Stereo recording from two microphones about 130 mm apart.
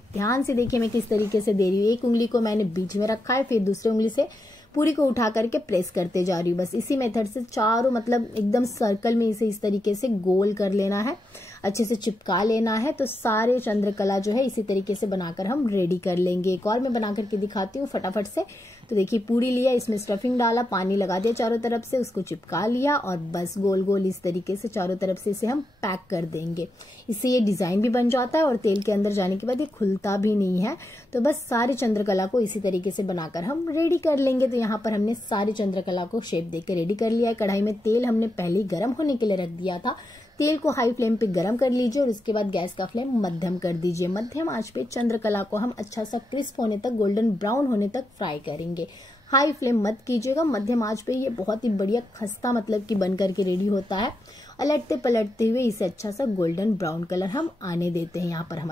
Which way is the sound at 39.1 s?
35° left (ahead or behind).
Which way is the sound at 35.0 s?
35° left (ahead or behind).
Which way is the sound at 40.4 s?
25° left (ahead or behind).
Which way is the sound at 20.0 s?
25° left (ahead or behind).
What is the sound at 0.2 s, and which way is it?
A woman's voice, 20° left (ahead or behind).